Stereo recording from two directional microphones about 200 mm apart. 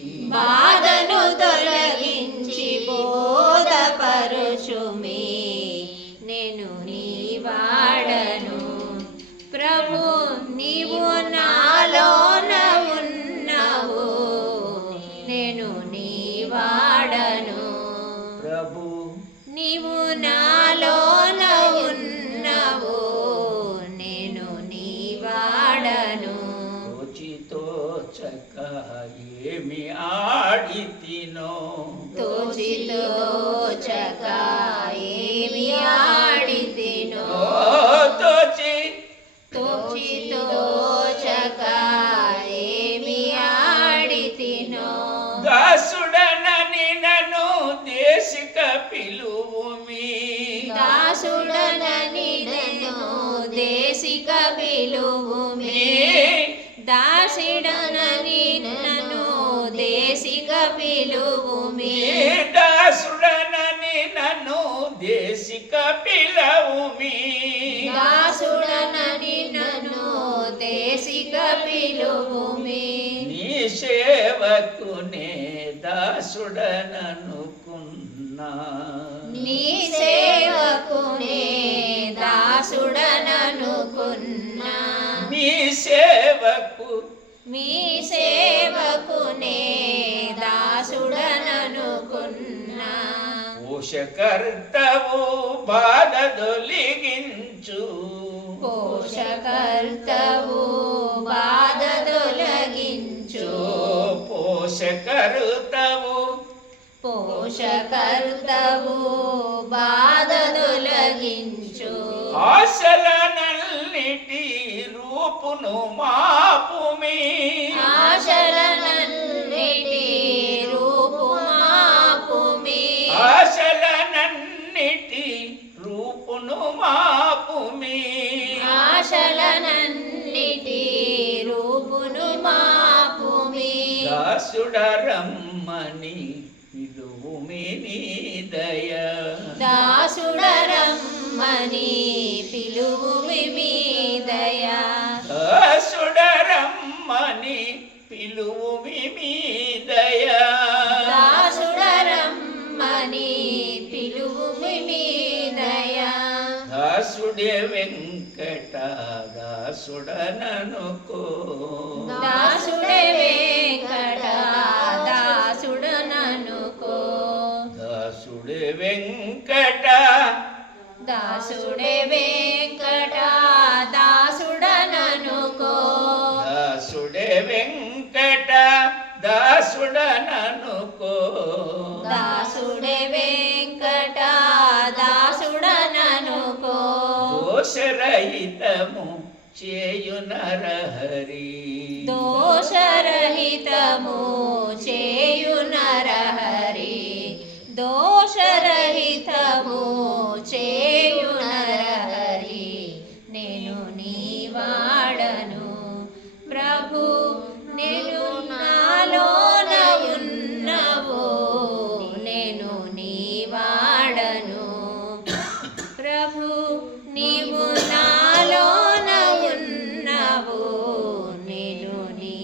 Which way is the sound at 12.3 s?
45° right (ahead or behind).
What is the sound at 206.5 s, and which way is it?
Female singing, 45° right (ahead or behind).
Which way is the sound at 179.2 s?
Centre (ahead or behind).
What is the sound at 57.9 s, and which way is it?
Music, 40° right (ahead or behind).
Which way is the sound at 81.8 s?
45° right (ahead or behind).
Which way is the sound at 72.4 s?
45° right (ahead or behind).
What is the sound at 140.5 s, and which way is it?
Music, 40° right (ahead or behind).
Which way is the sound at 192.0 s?
40° right (ahead or behind).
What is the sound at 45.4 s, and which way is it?
Choir, centre (ahead or behind).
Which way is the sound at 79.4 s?
45° right (ahead or behind).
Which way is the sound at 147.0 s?
Centre (ahead or behind).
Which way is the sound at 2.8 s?
30° right (ahead or behind).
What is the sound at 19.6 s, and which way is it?
Female singing, 45° right (ahead or behind).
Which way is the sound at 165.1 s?
45° right (ahead or behind).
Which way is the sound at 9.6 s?
45° right (ahead or behind).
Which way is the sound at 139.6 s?
40° right (ahead or behind).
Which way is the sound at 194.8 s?
40° right (ahead or behind).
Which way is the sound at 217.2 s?
40° right (ahead or behind).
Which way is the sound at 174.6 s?
45° right (ahead or behind).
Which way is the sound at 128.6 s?
40° right (ahead or behind).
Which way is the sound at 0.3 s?
40° right (ahead or behind).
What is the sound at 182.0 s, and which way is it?
Music, 40° right (ahead or behind).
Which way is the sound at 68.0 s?
45° right (ahead or behind).